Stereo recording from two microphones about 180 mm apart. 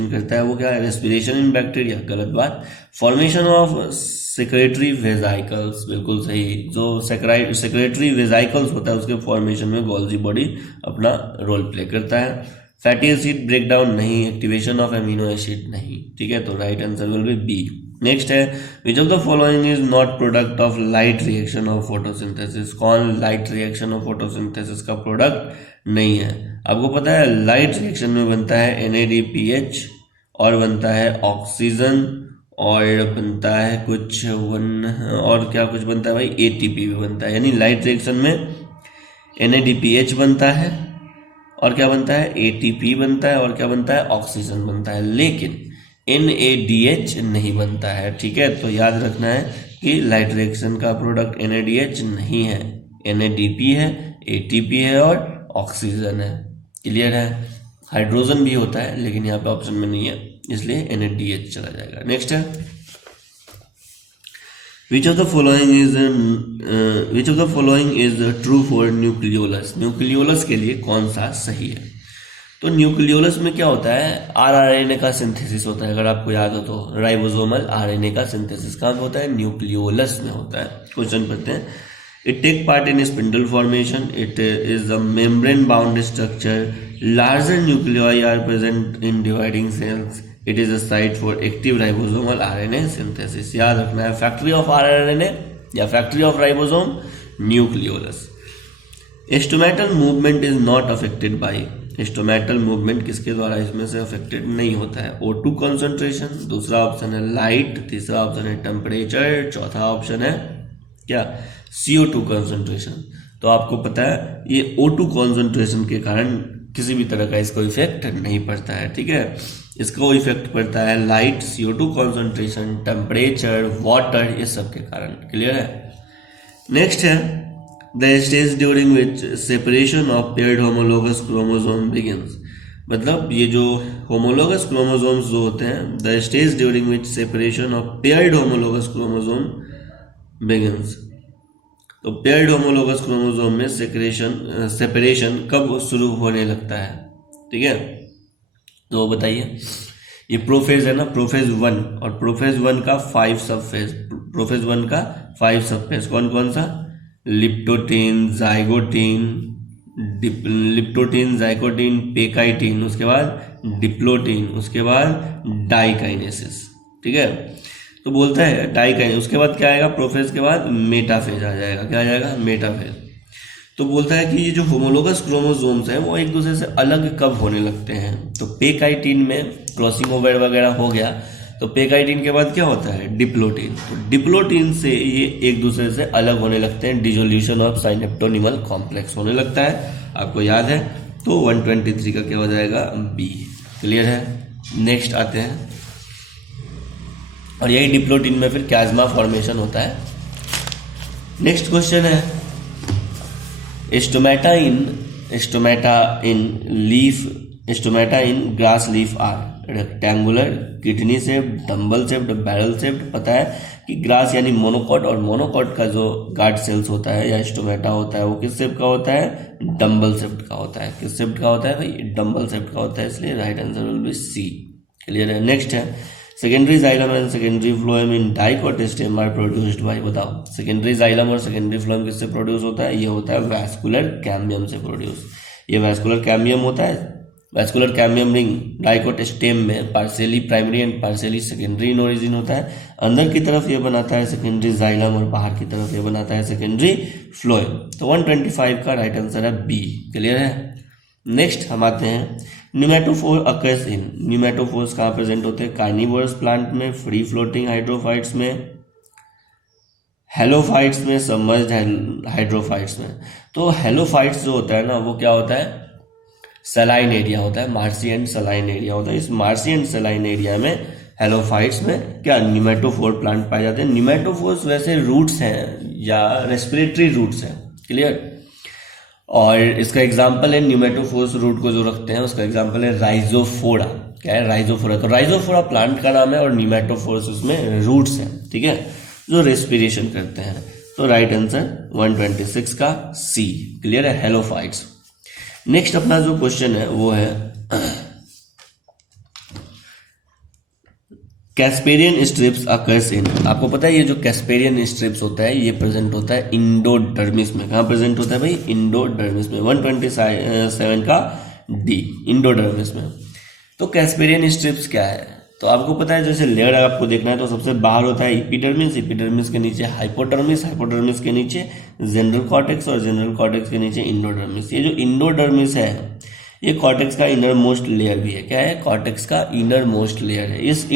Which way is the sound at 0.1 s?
60° left (ahead or behind).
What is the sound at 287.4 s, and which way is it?
Speech, 45° left (ahead or behind).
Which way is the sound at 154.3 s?
55° left (ahead or behind).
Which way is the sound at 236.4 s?
45° left (ahead or behind).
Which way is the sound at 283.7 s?
55° left (ahead or behind).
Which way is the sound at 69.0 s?
55° left (ahead or behind).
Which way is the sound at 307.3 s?
55° left (ahead or behind).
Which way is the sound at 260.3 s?
50° left (ahead or behind).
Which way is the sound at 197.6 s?
55° left (ahead or behind).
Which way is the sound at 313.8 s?
60° left (ahead or behind).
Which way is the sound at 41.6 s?
55° left (ahead or behind).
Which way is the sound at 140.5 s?
60° left (ahead or behind).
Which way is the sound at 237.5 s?
55° left (ahead or behind).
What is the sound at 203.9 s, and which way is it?
A man's voice, 50° left (ahead or behind).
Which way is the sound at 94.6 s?
60° left (ahead or behind).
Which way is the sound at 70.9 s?
60° left (ahead or behind).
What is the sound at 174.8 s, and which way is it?
A man's voice, 60° left (ahead or behind).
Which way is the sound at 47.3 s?
55° left (ahead or behind).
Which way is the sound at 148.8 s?
55° left (ahead or behind).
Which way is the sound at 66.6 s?
55° left (ahead or behind).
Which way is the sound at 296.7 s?
50° left (ahead or behind).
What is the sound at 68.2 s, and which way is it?
A man's voice, 45° left (ahead or behind).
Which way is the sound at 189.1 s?
55° left (ahead or behind).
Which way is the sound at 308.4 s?
55° left (ahead or behind).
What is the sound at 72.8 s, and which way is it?
A man's voice, 60° left (ahead or behind).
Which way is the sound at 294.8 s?
55° left (ahead or behind).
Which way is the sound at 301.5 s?
45° left (ahead or behind).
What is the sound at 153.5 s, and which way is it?
Speech, 55° left (ahead or behind).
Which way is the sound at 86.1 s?
60° left (ahead or behind).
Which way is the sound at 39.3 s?
55° left (ahead or behind).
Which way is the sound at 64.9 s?
50° left (ahead or behind).